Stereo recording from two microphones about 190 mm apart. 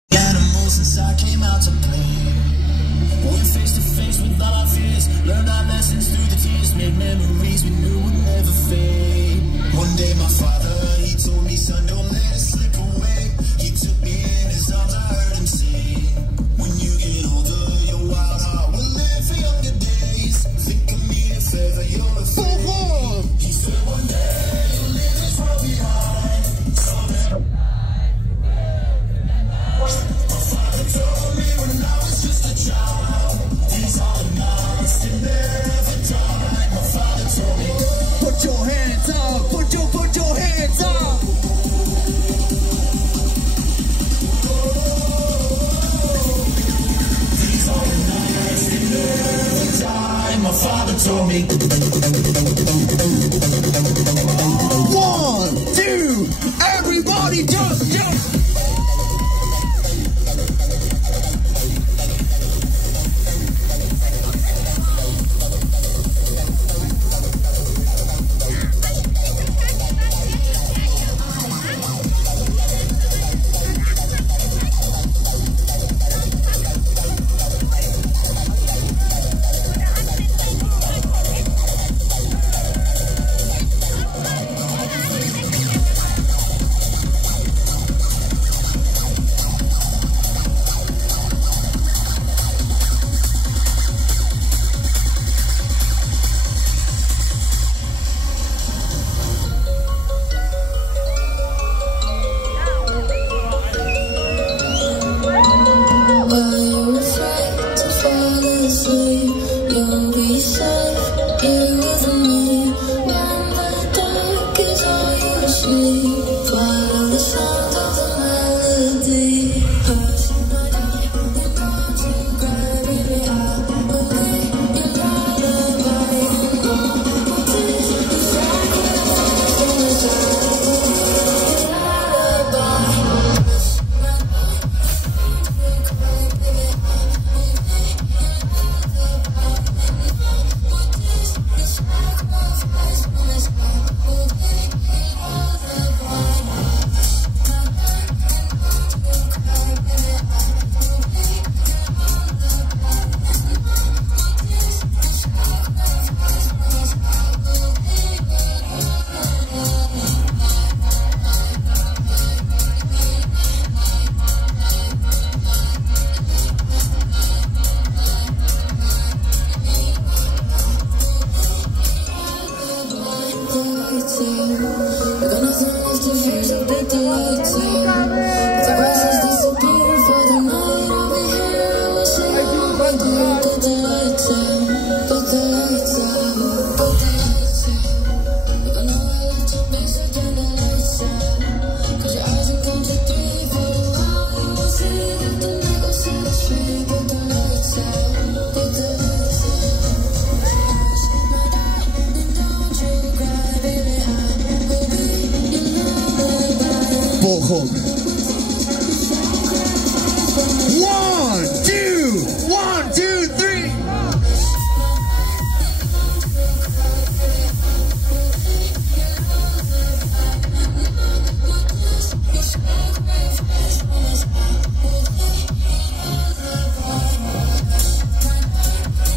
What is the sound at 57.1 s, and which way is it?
Music, 40° right (ahead or behind).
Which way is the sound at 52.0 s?
40° right (ahead or behind).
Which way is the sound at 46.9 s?
40° right (ahead or behind).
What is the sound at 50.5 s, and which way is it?
Music, 40° right (ahead or behind).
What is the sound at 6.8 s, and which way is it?
Music, 55° right (ahead or behind).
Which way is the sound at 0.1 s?
35° right (ahead or behind).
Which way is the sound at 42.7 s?
40° right (ahead or behind).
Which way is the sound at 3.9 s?
25° right (ahead or behind).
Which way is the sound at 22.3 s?
20° right (ahead or behind).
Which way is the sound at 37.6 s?
40° right (ahead or behind).